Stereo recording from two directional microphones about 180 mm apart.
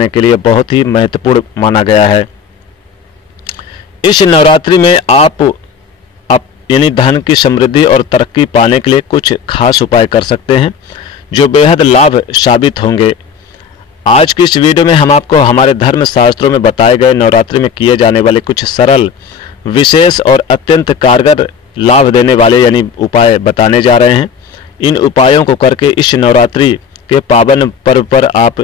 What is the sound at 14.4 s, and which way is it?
A man's voice, 25° left (ahead or behind).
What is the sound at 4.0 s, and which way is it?
A man's voice, 25° left (ahead or behind).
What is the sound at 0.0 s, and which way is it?
A man's voice, 30° left (ahead or behind).